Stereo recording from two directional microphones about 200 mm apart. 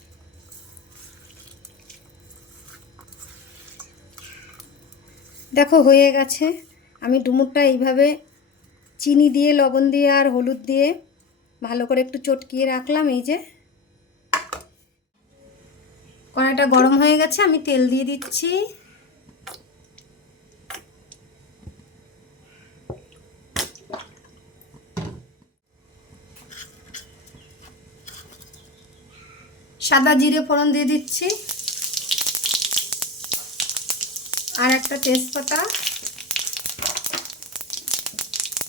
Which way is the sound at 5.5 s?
45° left (ahead or behind).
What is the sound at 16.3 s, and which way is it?
A woman's voice, 60° left (ahead or behind).